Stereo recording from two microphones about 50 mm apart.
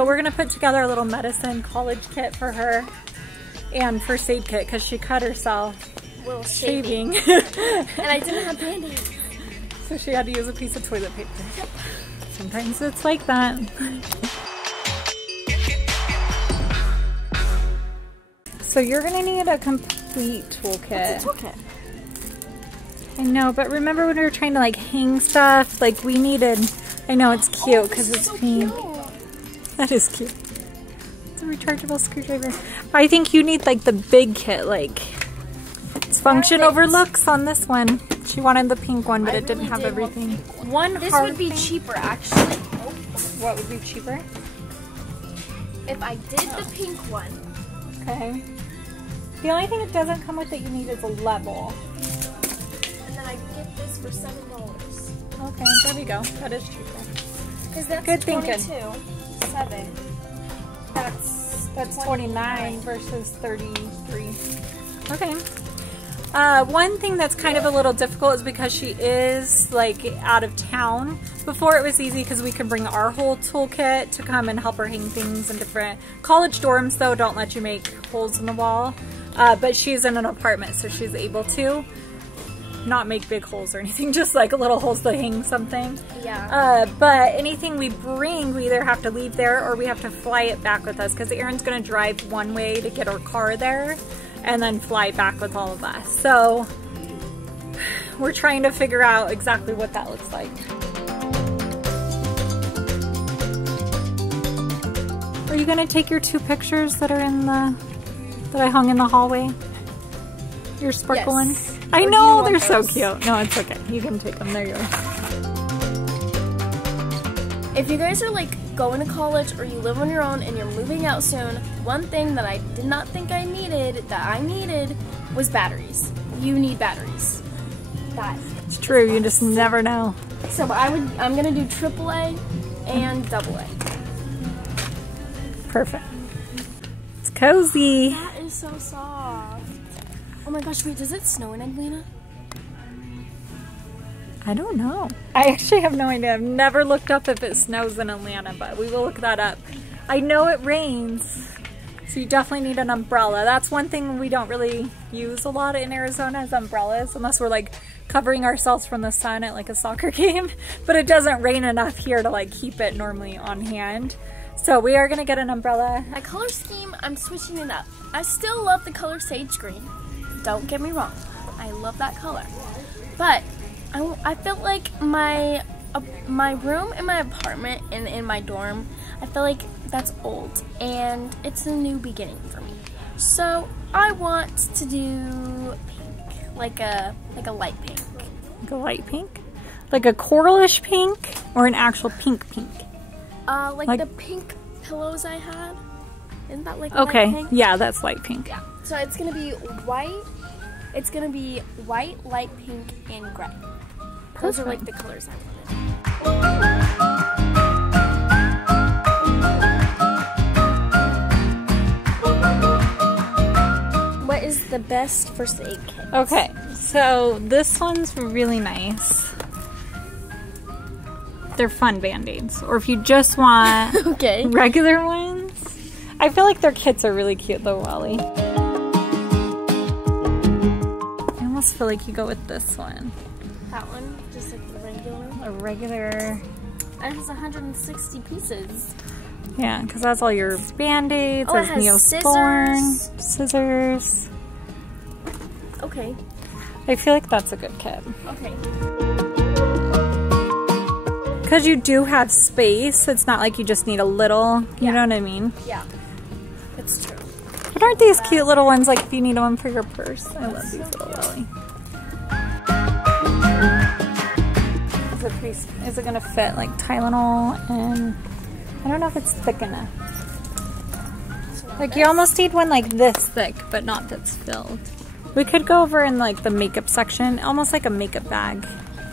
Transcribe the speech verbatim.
We're gonna put together a little medicine college kit for her and first aid kit because she cut herself a little shaving. And I didn't have band-aids. So she had to use a piece of toilet paper. Yep. Sometimes it's like that. So you're gonna need a complete toolkit. What's a toolkit? I know, but remember when we were trying to like hang stuff? Like we needed, I know it's cute because oh, it's so pink. Cute. That is cute. It's a rechargeable screwdriver. I think you need like the big kit, like it's function over looks on this one. She wanted the pink one, but I it didn't really have did everything. One This hard would be thing. cheaper actually. What would be cheaper? If I did oh. the pink one. Okay. The only thing it doesn't come with that you need is a level. And then I get this for seven dollars. Okay, there we go. That is cheaper. Because that's Good twenty-two. Thinking. Seven. That's that's twenty-nine versus thirty-three. Okay. Uh, one thing that's kind of a little difficult is because she is like out of town. Before it was easy because we could bring our whole toolkit to come and help her hang things in different college dorms. Though don't let you make holes in the wall. Uh, but she's in an apartment, so she's able to not make big holes or anything, just like little holes to hang something. Yeah. Uh, but anything we bring, we either have to leave there or we have to fly it back with us because Erin's going to drive one way to get her car there and then fly back with all of us. So we're trying to figure out exactly what that looks like. Are you going to take your two pictures that are in the, that I hung in the hallway? Your sparkle ones? Yes. I know, they're so cute. No, it's okay. You can take them. They're yours. If you guys are like going to college or you live on your own and you're moving out soon, one thing that I did not think I needed, that I needed, was batteries. You need batteries. That It's true. You just never know. So I would, I'm going to do triple A and double A. Perfect. It's cozy. That is so soft. Oh my gosh, wait, does it snow in Atlanta? I don't know. I actually have no idea. I've never looked up if it snows in Atlanta, but we will look that up. I know it rains, so you definitely need an umbrella. That's one thing we don't really use a lot in Arizona is umbrellas, unless we're like covering ourselves from the sun at like a soccer game. But it doesn't rain enough here to like keep it normally on hand. So we are gonna get an umbrella. My color scheme, I'm switching it up. I still love the color sage green. Don't get me wrong, I love that color, but I, I feel like my uh, my room in my apartment and in my dorm, I feel like that's old and it's a new beginning for me. So I want to do pink, like a like a light pink. Like a light pink? Like a coralish pink or an actual pink pink? Uh, like, like the pink pillows I had. Isn't that like okay, light pink? Yeah, that's light pink. Yeah. So it's gonna be white. It's gonna be white, light pink, and gray. Perfect. Those are like the colors I wanted. What is the best first aid kit? Okay, so this one's really nice. They're fun Band-Aids, or if you just want okay. regular ones. I feel like their kits are really cute though, Wally. I almost feel like you go with this one. That one? Just like the regular? A regular. It has one hundred sixty pieces. Yeah, because that's all your Band-Aids. Oh, it has Neosporin, scissors. scissors. Okay. I feel like that's a good kit. Okay. Because you do have space, it's not like you just need a little, you yeah. know what I mean? Yeah. It's true. But aren't these cute little ones, like if you need one for your purse? I love these little Wally. Is it, pretty, is it gonna fit like Tylenol and I don't know if it's thick enough. Like you almost need one like this thick, but not that's filled. We could go over in like the makeup section, almost like a makeup bag.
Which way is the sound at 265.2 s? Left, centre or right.
Right.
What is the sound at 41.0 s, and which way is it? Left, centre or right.
A woman's voice, centre.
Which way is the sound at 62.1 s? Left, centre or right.
Right.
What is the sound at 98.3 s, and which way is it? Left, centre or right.
A woman's voice, right.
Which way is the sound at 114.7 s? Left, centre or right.
Right.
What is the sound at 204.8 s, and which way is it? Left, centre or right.
Speech, right.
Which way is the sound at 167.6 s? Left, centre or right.
Right.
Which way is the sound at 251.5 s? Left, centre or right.
Left.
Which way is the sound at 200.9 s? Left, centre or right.
Right.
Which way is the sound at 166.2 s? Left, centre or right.
Right.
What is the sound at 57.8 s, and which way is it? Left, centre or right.
A woman's voice, right.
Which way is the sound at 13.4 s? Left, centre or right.
Left.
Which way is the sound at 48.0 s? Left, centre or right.
Right.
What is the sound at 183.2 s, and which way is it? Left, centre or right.
Music, right.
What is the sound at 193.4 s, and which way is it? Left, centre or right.
Speech, right.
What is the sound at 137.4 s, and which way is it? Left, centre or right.
A woman's voice, left.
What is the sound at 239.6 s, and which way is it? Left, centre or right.
A woman's voice, left.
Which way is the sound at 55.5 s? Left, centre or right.
Right.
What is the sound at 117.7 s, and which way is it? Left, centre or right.
Speech, right.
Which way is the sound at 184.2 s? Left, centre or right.
Right.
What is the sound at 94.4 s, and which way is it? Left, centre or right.
A woman's voice, right.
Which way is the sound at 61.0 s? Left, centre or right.
Right.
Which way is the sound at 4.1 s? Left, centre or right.
Right.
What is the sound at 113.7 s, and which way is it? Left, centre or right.
Speech, left.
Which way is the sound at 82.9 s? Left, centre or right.
Right.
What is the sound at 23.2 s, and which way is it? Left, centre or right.
Speech, left.